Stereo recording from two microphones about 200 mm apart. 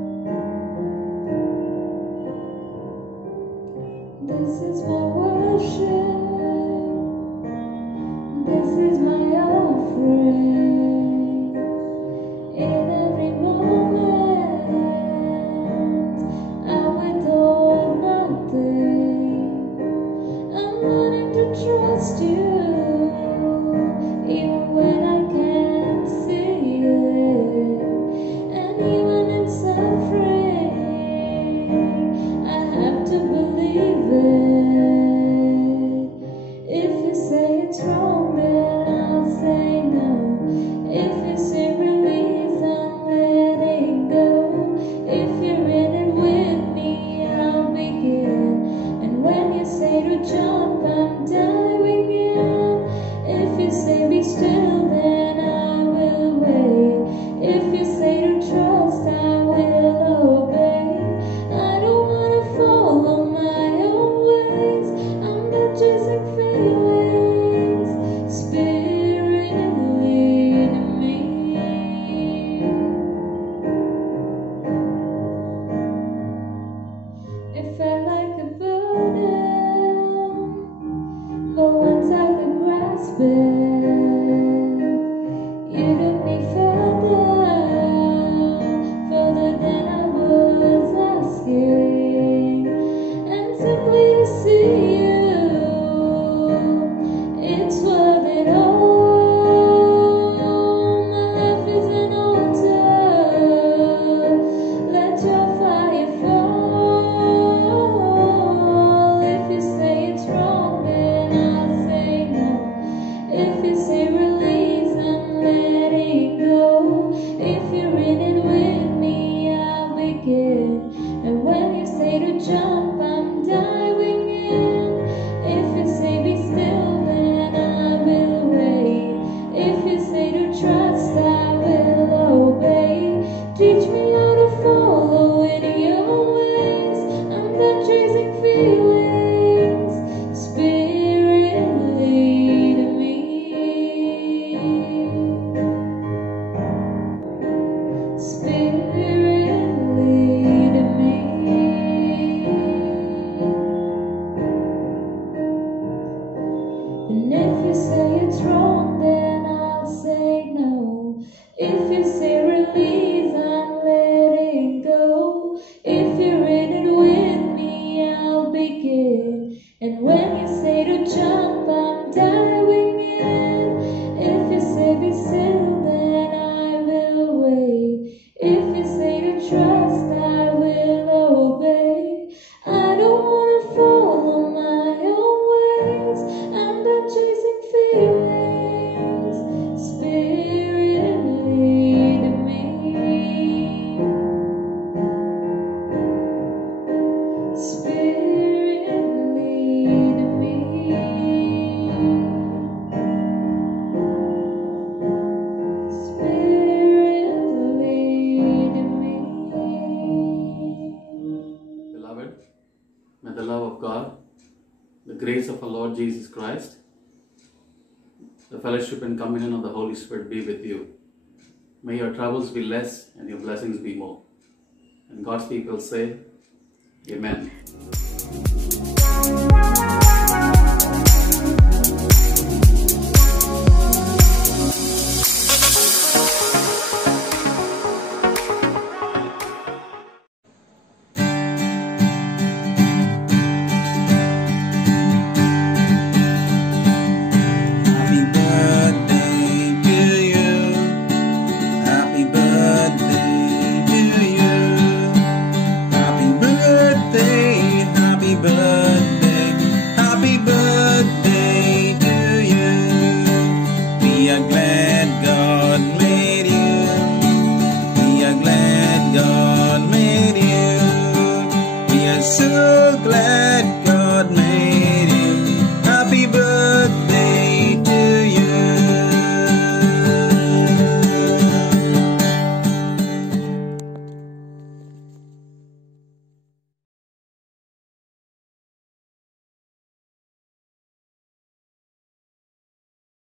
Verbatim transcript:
This is my worship, this is my offering, in every moment, I withhold nothing, I'm learning to trust you, even when I can't see it, and even in suffering, I have to believe it. If you say it's wrong, then I'll say no. If you say release, I'm letting go. If you're in it with me, I'll begin. And when you say to jump, I'm diving in. If you say be still, then I will wait. If you say to trust, I will obey. I don't wanna follow my own ways, I'm not chasing feelings. Spirit, lead me. It felt like a burden, but once I could grasp it, you took me further, further than I was asking. And simply to see you, it's worth it all. My life is an altar, let your fire fall. If you say it's wrong, then I'll say no. If you say release, I'm letting go. If you're in it with me, I'll begin. And when you say to jump, I'm diving in. If you say be still, then I will wait. If you say to trust, I will obey. Teach me how to follow in your ways, I'm not chasing feelings. Spirit, lead me. Spirit, lead me. And if you say it's wrong, then I'll say no. If you say release, I'm letting go. If you're in it with me, I'll begin. And when you say to jump, I'm diving in. If you say be still, then I will wait. If you say to trust, I will obey. I don't wanna follow my own ways, I'm not chasing feelings. Spirit, lead me. Spirit, lead me. Spirit, lead me. Beloved, may the love of God, the grace of our Lord Jesus Christ, the fellowship and communion of the Holy Spirit be with you. May your troubles be less and your blessings be more. And God's people say, Amen.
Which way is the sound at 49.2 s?
55° right (ahead or behind).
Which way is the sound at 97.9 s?
55° right (ahead or behind).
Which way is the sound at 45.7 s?
55° right (ahead or behind).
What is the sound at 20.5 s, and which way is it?
Music, 55° right (ahead or behind).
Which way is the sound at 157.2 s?
55° right (ahead or behind).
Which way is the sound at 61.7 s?
55° right (ahead or behind).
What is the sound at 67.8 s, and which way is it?
Music, 55° right (ahead or behind).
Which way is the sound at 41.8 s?
55° right (ahead or behind).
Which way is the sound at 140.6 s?
55° right (ahead or behind).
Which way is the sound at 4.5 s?
55° right (ahead or behind).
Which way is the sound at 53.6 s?
55° right (ahead or behind).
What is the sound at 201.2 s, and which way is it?
Music, 55° right (ahead or behind).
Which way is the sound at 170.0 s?
55° right (ahead or behind).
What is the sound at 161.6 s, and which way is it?
Music, 55° right (ahead or behind).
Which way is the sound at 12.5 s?
55° right (ahead or behind).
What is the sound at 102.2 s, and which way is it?
Music, 55° right (ahead or behind).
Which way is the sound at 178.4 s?
55° right (ahead or behind).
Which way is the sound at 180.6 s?
55° right (ahead or behind).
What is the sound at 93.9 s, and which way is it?
Music, 55° right (ahead or behind).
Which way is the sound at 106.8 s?
55° right (ahead or behind).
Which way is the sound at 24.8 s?
55° right (ahead or behind).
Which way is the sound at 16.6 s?
55° right (ahead or behind).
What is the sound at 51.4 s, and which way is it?
Female singing, 55° right (ahead or behind).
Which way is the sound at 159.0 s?
55° right (ahead or behind).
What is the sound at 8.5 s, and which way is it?
Music, 55° right (ahead or behind).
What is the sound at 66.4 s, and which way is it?
Music, 55° right (ahead or behind).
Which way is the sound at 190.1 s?
55° right (ahead or behind).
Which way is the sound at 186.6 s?
55° right (ahead or behind).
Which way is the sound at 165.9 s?
55° right (ahead or behind).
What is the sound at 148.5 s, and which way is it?
Music, 55° right (ahead or behind).